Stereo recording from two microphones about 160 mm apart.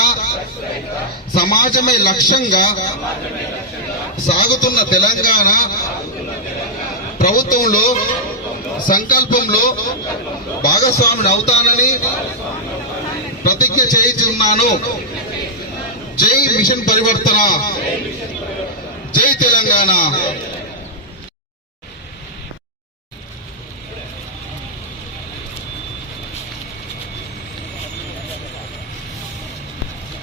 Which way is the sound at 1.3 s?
65° left (ahead or behind).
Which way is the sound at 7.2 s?
60° left (ahead or behind).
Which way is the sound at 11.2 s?
50° left (ahead or behind).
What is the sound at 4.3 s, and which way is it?
A man's voice, 60° left (ahead or behind).